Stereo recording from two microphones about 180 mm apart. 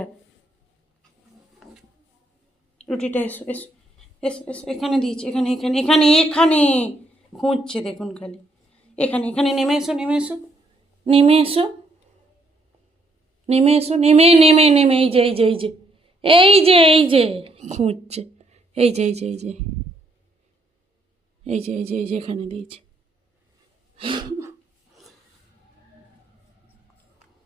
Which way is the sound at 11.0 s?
35° right (ahead or behind).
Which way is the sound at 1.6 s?
Centre (ahead or behind).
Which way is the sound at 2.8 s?
5° left (ahead or behind).